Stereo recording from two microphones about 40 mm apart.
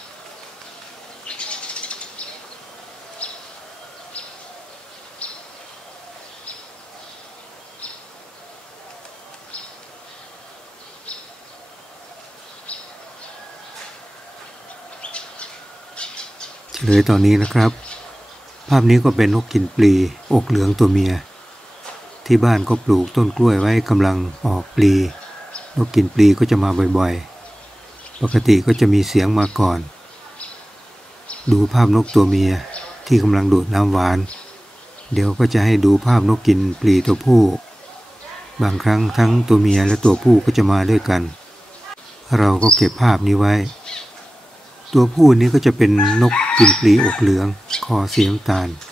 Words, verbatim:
เฉลยตอนนี้นะครับภาพนี้ก็เป็นนกกินปลีอกเหลืองตัวเมียที่บ้านก็ปลูกต้นกล้วยไว้กำลังออกปลีนกกินปลีก็จะมาบ่อยๆปกติก็จะมีเสียงมาก่อนดูภาพนกตัวเมียที่กำลังดูดน้ำหวานเดี๋ยวก็จะให้ดูภาพนกกินปลีตัวผู้บางครั้งทั้งตัวเมียและตัวผู้ก็จะมาด้วยกันเราก็เก็บภาพนี้ไว้ตัวผู้นี้ก็จะเป็นนกกินปลีอกเหลืองคอสีน้ำตาล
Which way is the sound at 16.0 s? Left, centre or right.
Left.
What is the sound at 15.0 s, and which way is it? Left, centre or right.
Bird, left.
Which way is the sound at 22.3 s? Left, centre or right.
Centre.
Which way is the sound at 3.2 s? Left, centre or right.
Left.